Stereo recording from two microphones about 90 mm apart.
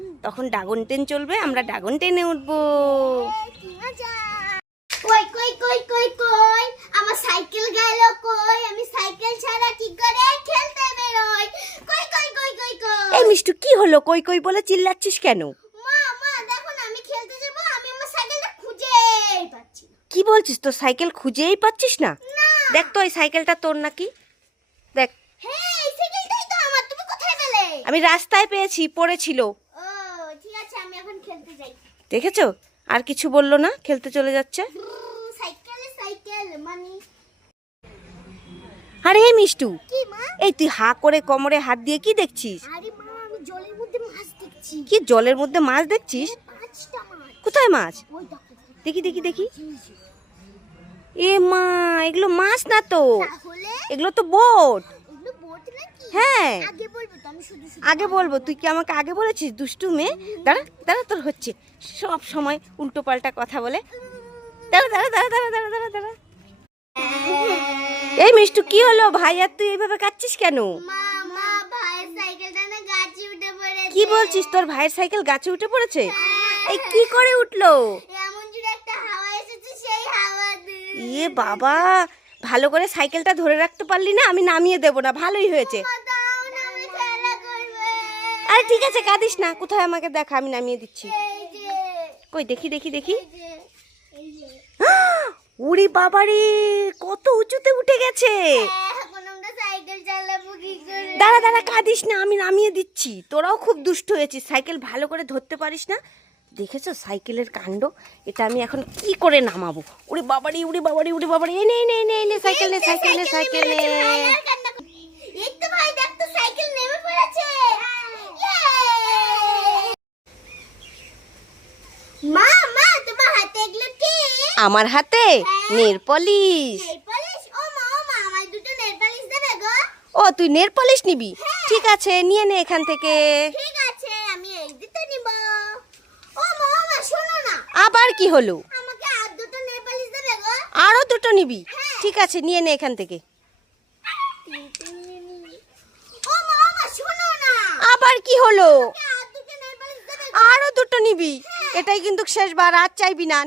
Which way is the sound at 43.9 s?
50° left (ahead or behind).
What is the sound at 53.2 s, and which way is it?
A child's voice, 35° left (ahead or behind).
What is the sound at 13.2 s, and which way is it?
Speech, 25° left (ahead or behind).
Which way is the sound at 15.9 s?
40° left (ahead or behind).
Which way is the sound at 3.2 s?
30° left (ahead or behind).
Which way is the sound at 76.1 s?
35° left (ahead or behind).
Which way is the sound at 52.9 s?
15° left (ahead or behind).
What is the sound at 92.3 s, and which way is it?
A woman's voice, 15° right (ahead or behind).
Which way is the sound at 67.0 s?
30° left (ahead or behind).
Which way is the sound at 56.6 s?
40° left (ahead or behind).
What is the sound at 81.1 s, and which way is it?
Speech, centre (ahead or behind).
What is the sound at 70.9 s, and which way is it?
Child singing, 35° left (ahead or behind).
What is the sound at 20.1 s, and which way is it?
Speech, 15° left (ahead or behind).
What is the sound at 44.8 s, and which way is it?
A woman's voice, centre (ahead or behind).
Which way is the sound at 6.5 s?
40° left (ahead or behind).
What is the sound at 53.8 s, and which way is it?
Speech, 15° left (ahead or behind).